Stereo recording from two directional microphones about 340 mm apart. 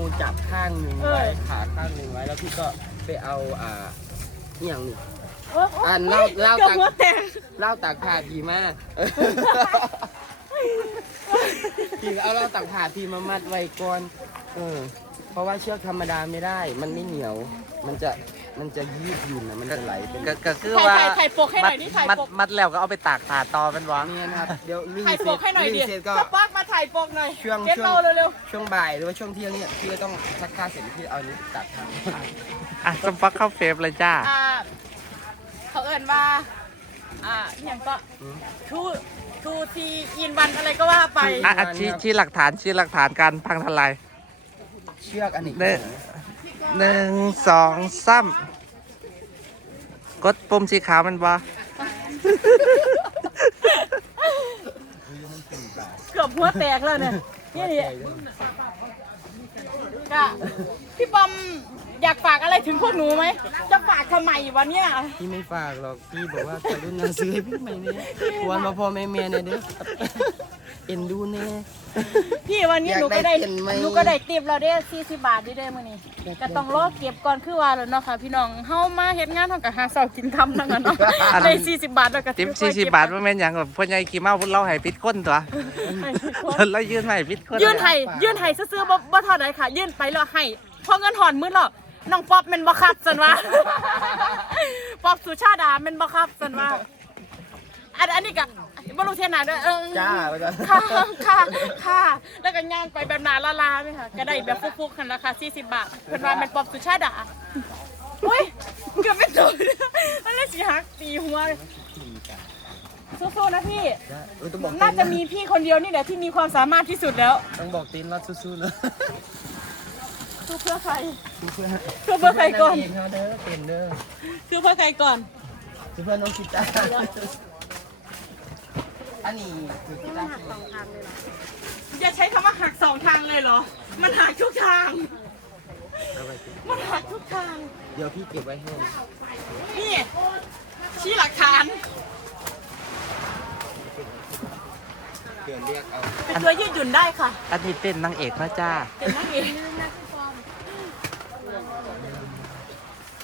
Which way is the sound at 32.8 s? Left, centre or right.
Centre.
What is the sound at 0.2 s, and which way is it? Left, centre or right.
Speech, centre.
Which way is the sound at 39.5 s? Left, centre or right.
Centre.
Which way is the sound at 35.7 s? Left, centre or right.
Centre.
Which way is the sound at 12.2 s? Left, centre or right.
Centre.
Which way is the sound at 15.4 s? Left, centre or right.
Centre.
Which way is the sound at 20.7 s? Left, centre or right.
Centre.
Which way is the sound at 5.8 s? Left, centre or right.
Centre.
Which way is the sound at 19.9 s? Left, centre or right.
Centre.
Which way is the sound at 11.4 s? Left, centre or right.
Left.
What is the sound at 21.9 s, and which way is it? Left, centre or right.
Speech, centre.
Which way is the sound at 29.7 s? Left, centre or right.
Left.